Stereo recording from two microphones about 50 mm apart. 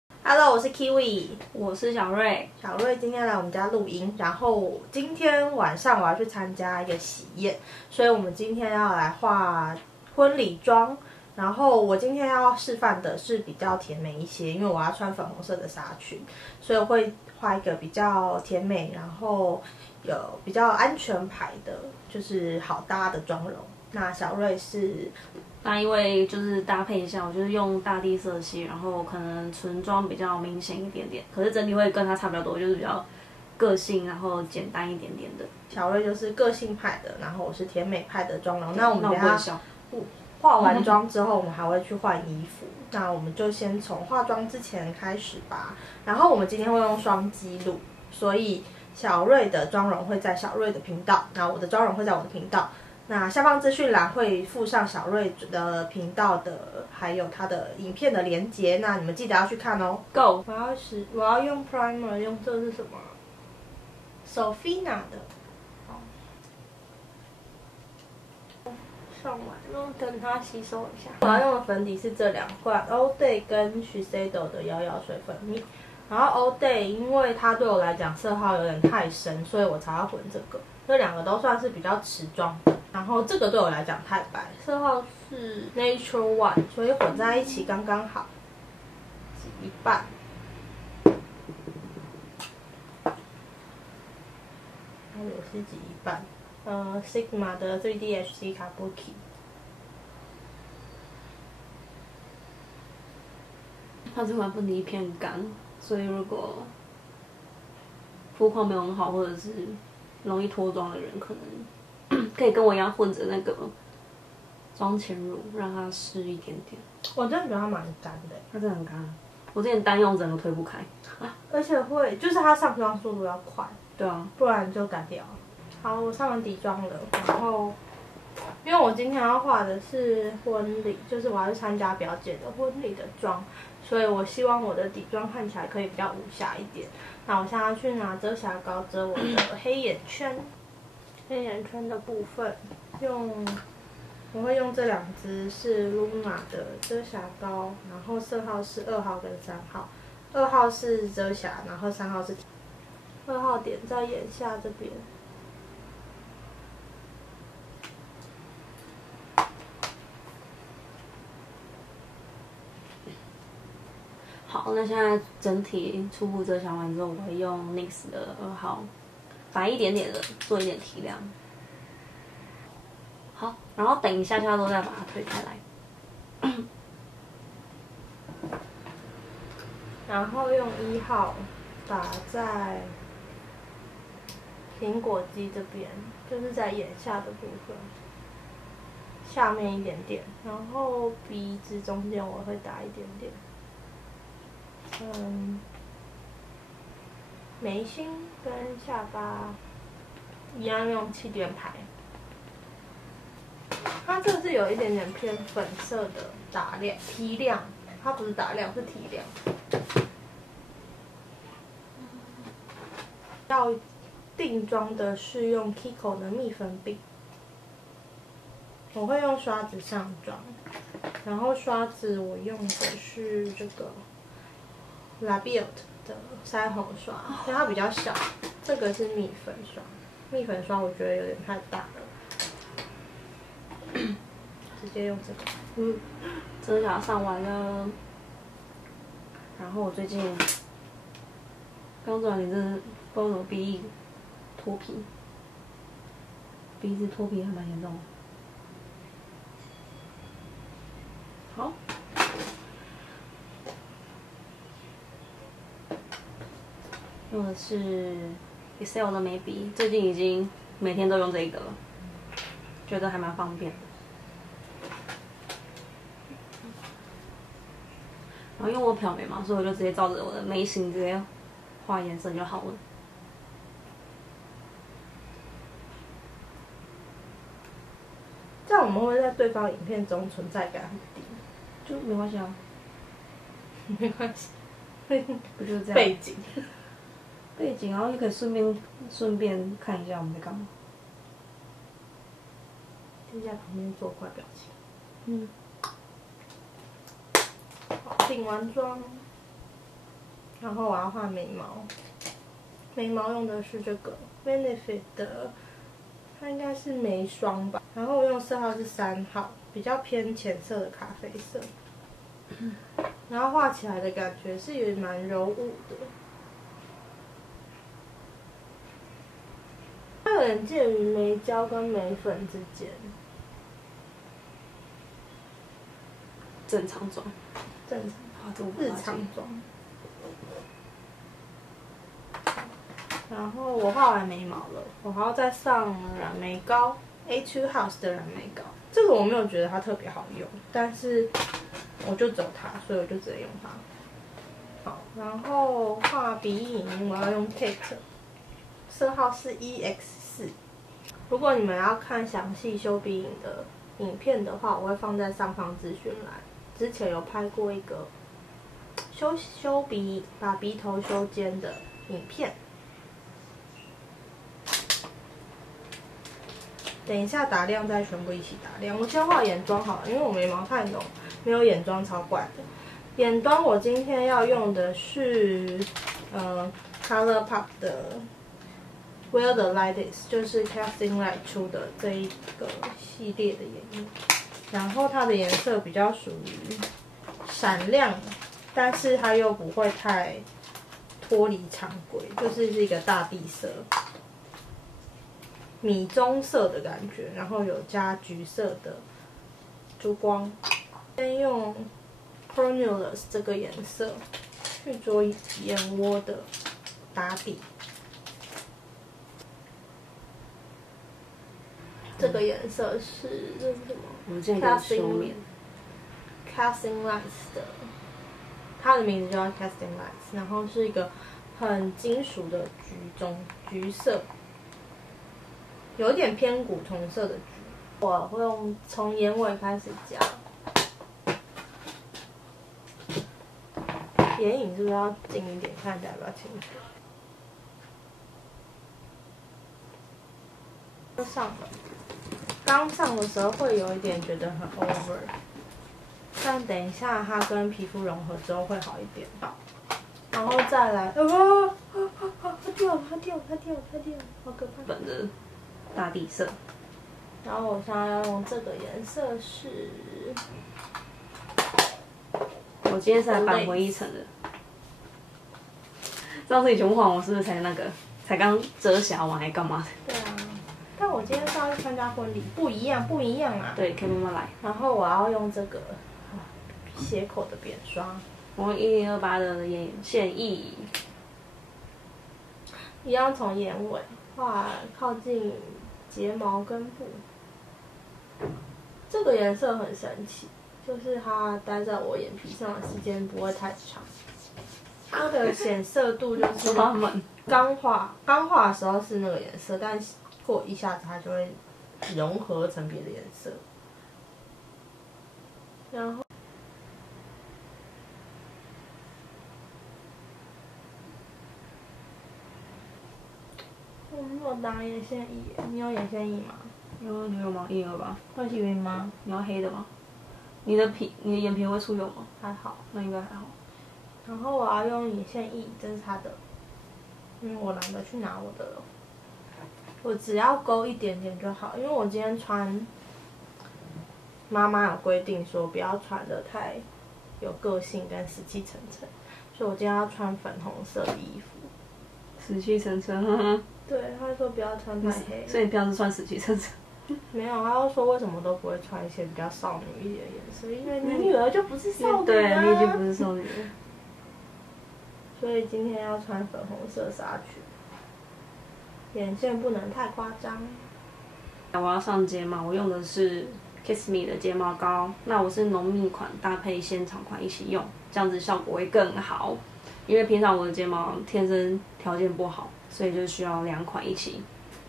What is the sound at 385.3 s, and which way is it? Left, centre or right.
Speech, left.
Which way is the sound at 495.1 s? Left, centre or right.
Centre.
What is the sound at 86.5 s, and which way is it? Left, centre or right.
Speech, centre.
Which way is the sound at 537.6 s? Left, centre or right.
Left.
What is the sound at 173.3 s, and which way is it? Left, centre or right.
A woman's voice, centre.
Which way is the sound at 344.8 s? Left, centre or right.
Centre.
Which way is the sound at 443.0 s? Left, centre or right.
Centre.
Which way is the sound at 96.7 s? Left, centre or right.
Centre.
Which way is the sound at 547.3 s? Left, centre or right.
Centre.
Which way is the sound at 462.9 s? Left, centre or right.
Right.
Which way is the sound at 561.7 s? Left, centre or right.
Centre.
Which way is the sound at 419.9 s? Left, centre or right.
Centre.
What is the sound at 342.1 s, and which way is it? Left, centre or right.
Speech, left.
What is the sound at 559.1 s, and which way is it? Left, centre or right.
A woman's voice, centre.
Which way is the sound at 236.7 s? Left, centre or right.
Centre.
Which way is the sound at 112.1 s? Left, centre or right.
Centre.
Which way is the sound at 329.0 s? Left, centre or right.
Centre.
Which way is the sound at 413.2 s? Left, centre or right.
Centre.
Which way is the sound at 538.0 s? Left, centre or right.
Centre.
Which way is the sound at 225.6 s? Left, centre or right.
Centre.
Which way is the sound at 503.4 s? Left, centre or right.
Centre.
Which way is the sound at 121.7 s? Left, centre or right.
Centre.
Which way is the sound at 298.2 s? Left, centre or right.
Centre.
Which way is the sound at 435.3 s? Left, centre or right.
Centre.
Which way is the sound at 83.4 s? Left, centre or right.
Left.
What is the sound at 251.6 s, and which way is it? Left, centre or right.
Speech, centre.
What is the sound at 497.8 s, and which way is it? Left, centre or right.
A woman's voice, centre.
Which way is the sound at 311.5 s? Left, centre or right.
Centre.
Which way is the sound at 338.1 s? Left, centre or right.
Centre.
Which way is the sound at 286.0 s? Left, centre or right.
Centre.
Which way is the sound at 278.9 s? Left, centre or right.
Centre.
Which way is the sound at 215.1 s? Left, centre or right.
Centre.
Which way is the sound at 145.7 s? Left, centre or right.
Centre.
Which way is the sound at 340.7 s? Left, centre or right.
Left.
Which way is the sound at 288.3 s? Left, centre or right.
Right.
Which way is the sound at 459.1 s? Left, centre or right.
Centre.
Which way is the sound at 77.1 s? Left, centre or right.
Centre.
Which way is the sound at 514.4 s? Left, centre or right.
Centre.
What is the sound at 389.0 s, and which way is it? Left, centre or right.
Speech, centre.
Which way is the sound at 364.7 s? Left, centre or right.
Centre.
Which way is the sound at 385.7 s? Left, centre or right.
Centre.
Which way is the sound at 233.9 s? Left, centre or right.
Centre.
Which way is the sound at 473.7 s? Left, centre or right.
Centre.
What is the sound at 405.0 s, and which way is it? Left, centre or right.
Speech, centre.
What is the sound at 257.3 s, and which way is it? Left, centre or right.
A woman's voice, centre.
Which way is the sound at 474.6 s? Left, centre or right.
Centre.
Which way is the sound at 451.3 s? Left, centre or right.
Centre.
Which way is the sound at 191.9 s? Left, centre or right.
Centre.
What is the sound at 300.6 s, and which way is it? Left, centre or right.
A woman's voice, centre.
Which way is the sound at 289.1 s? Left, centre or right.
Centre.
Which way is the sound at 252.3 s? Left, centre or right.
Centre.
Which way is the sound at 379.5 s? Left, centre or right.
Centre.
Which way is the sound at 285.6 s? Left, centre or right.
Centre.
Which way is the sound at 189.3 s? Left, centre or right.
Centre.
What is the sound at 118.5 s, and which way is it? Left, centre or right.
A woman's voice, centre.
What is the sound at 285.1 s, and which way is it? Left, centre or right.
A woman's voice, left.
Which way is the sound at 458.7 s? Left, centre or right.
Centre.